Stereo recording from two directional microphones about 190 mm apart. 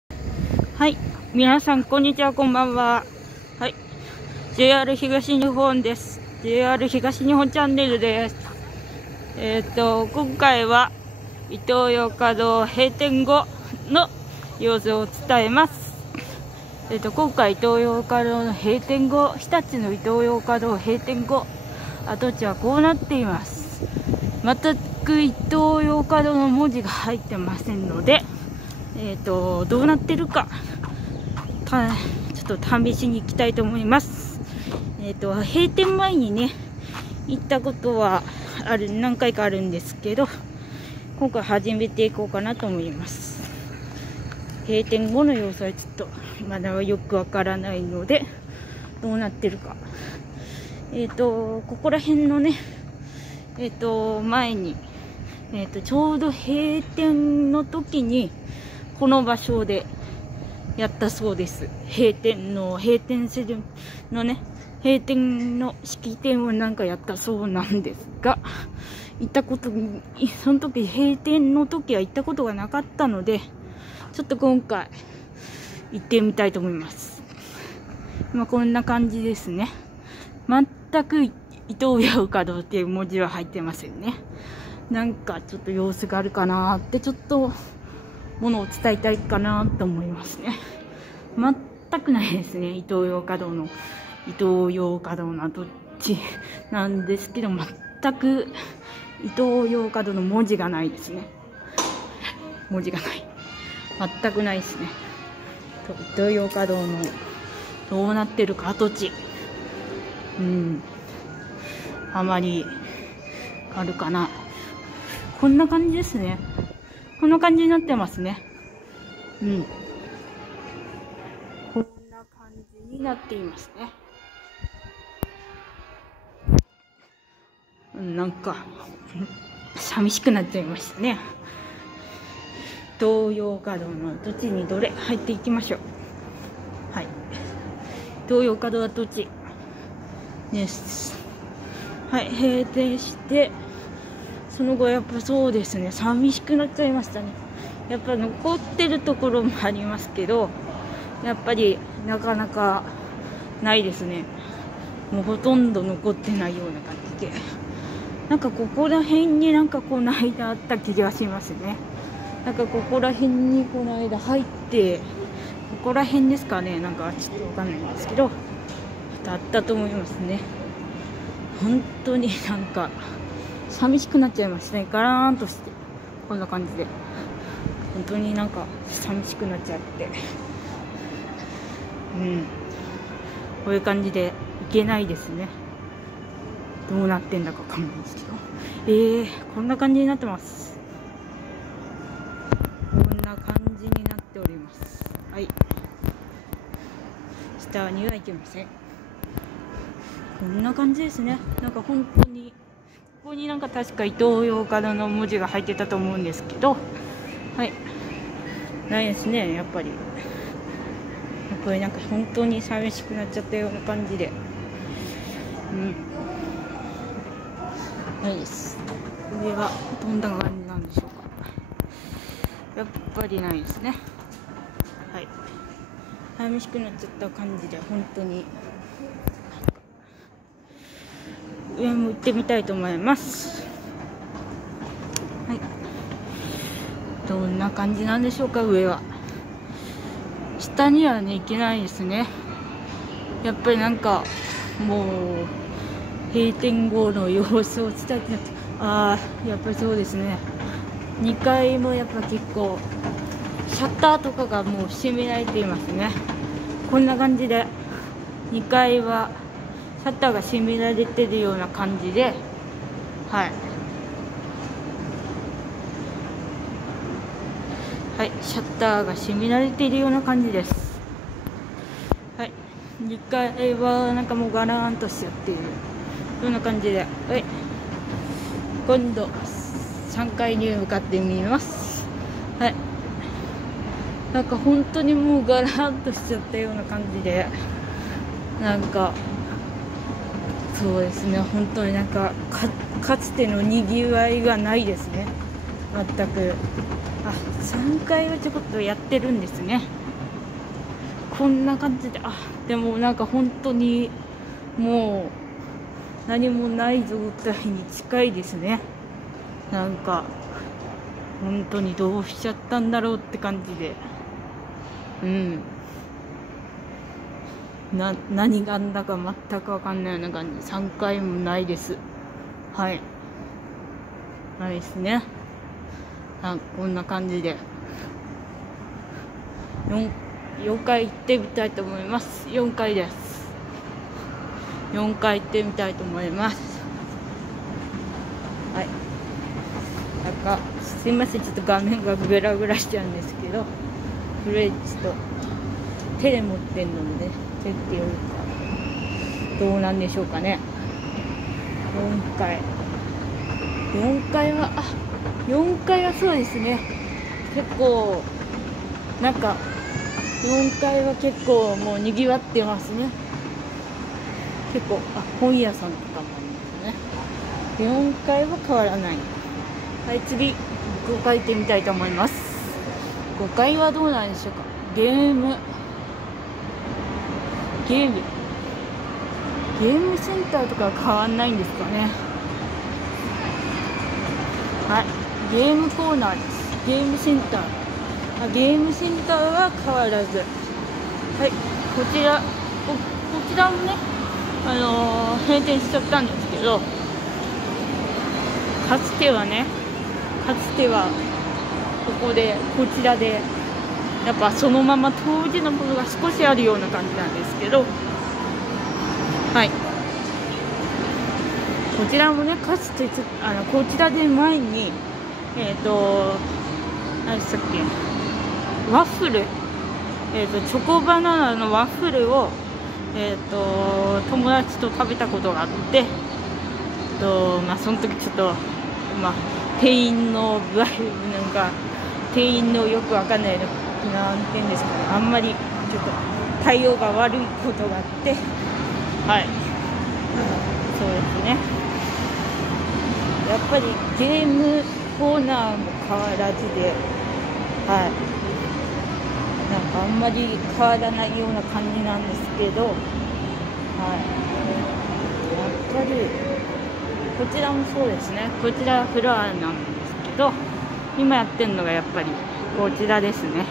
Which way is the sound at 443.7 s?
10° right (ahead or behind).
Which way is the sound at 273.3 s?
Centre (ahead or behind).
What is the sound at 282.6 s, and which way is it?
Speech, 5° left (ahead or behind).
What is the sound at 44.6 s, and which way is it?
Speech, 5° left (ahead or behind).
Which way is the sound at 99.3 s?
15° left (ahead or behind).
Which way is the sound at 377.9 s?
25° right (ahead or behind).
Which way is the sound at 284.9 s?
Centre (ahead or behind).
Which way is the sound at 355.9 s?
10° right (ahead or behind).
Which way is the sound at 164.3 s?
5° left (ahead or behind).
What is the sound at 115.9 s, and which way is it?
A woman's voice, 10° left (ahead or behind).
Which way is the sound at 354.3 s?
5° right (ahead or behind).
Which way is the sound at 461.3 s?
5° left (ahead or behind).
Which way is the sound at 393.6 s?
Centre (ahead or behind).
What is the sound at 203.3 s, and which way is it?
A woman's voice, centre (ahead or behind).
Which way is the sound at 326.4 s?
Centre (ahead or behind).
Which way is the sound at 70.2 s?
10° left (ahead or behind).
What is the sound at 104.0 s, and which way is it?
A woman's voice, 5° left (ahead or behind).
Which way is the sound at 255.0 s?
5° right (ahead or behind).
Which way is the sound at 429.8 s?
Centre (ahead or behind).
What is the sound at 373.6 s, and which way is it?
Speech, 20° right (ahead or behind).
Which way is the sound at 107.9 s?
Centre (ahead or behind).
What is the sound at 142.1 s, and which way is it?
Speech, 5° left (ahead or behind).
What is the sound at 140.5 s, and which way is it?
Speech, 5° left (ahead or behind).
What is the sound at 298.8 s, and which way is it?
Speech, centre (ahead or behind).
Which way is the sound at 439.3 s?
5° right (ahead or behind).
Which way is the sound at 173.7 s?
20° left (ahead or behind).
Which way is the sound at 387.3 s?
20° right (ahead or behind).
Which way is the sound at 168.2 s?
10° left (ahead or behind).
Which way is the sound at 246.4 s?
5° right (ahead or behind).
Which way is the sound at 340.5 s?
20° right (ahead or behind).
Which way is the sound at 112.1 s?
Centre (ahead or behind).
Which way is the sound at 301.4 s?
5° left (ahead or behind).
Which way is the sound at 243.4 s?
Centre (ahead or behind).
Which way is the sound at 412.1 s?
15° right (ahead or behind).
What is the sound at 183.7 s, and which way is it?
A woman's voice, centre (ahead or behind).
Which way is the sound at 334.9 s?
Centre (ahead or behind).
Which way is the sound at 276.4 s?
Centre (ahead or behind).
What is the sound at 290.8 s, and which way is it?
Speech, 5° right (ahead or behind).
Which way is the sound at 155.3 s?
5° right (ahead or behind).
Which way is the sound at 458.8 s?
10° left (ahead or behind).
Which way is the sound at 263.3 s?
5° left (ahead or behind).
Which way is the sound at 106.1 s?
15° left (ahead or behind).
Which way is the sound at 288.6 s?
10° right (ahead or behind).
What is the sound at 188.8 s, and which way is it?
A woman's voice, 5° right (ahead or behind).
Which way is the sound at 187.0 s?
10° right (ahead or behind).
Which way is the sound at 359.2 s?
10° right (ahead or behind).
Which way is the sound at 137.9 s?
5° left (ahead or behind).